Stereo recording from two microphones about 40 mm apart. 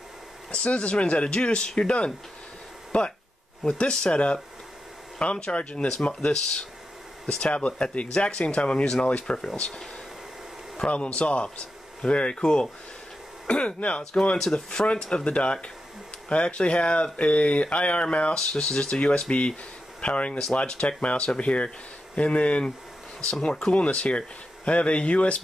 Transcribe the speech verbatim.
As soon as this runs out of juice, you're done. But with this setup, I'm charging this this this tablet at the exact same time I'm using all these peripherals. Problem solved. Very cool. Now let's go on to the front of the dock. I actually have a I R mouse. This is just a U S B powering this Logitech mouse over here, and then some more coolness here. I have a U S B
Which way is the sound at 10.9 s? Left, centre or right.
Left.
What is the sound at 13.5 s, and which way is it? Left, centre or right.
Speech, left.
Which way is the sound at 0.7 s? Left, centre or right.
Left.